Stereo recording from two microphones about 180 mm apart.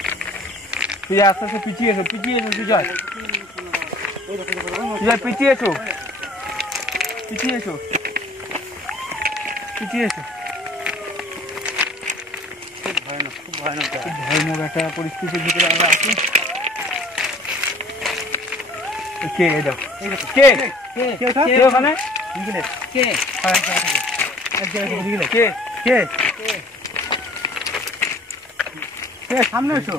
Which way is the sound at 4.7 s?
5° right (ahead or behind).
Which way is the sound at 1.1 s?
20° left (ahead or behind).